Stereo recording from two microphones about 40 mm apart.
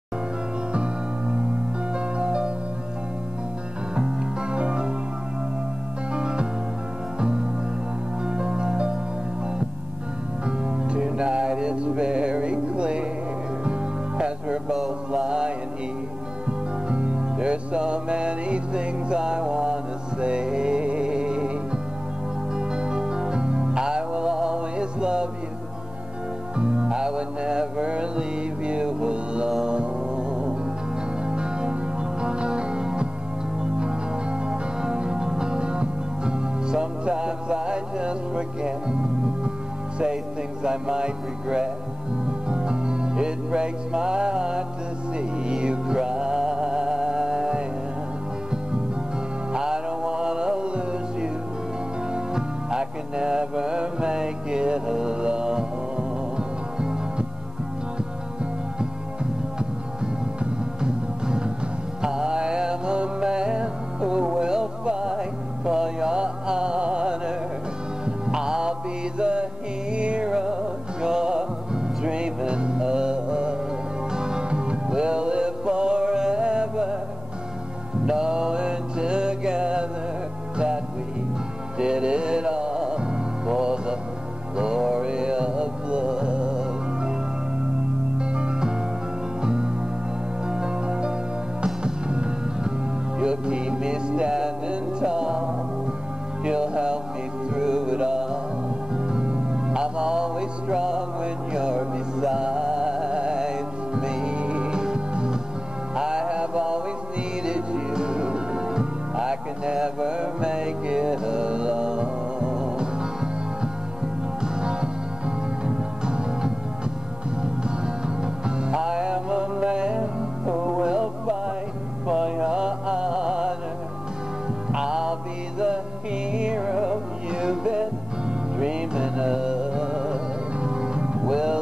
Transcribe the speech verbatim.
Tonight it's very clear as we're both lying here. There's so many things I want to say. I will always love you. I would never leave you alone. Sometimes I just forget, say things I might regret. It breaks my heart to see you crying. I don't want to lose you. I could never make it alone. I am a man who will fight for your honor. I'll be the hero you're dreaming of. We'll live forever, knowing together that we did it all for the glory of love. You'll keep me standing tall, you'll help me through it all. I'm always strong when you're beside me. I have always needed you. I can never make it alone. I am a man who will fight for your honor. I'll be the hero you've been dreaming of. Will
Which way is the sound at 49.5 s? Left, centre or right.
Centre.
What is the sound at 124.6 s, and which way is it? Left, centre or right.
Music, centre.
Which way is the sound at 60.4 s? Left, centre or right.
Centre.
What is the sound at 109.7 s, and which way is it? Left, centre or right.
Mantra, centre.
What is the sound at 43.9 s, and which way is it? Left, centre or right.
Music, centre.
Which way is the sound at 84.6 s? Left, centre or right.
Centre.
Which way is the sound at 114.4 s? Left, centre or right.
Right.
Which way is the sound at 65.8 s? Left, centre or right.
Centre.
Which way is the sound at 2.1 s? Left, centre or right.
Right.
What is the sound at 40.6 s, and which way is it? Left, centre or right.
Music, right.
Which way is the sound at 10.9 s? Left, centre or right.
Right.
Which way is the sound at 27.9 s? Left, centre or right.
Right.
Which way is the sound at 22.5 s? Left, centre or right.
Right.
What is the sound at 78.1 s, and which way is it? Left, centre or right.
Music, centre.